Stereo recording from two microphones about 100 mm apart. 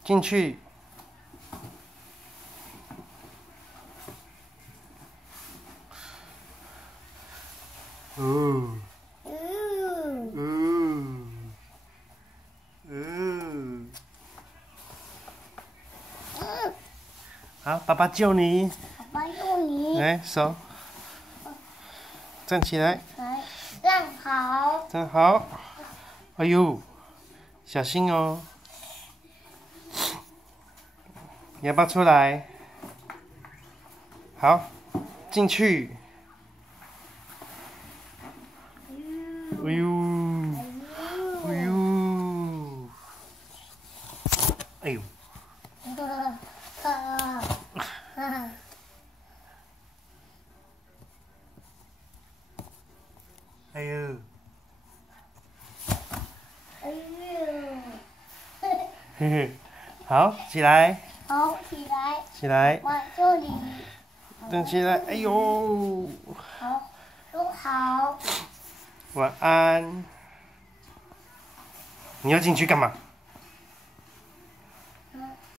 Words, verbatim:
进去。哦。哦。哦。好，爸爸救你。爸爸救你。来，手。站起来。来，站好。站好。哎呦，小心哦。你要不要出来？好，进去。哎呦，哎呦，哎呦。哎呦，哎呦，嘿嘿，好，起来。好，起来。起来。往这里。站起来，哎呦。好，收好。晚安。你要进去干嘛？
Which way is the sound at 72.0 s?
5° right (ahead or behind).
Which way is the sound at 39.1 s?
5° left (ahead or behind).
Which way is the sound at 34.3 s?
Centre (ahead or behind).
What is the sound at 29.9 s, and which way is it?
Sneeze, centre (ahead or behind).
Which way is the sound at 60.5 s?
5° right (ahead or behind).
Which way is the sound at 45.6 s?
5° left (ahead or behind).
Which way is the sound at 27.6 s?
5° right (ahead or behind).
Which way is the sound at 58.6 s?
5° right (ahead or behind).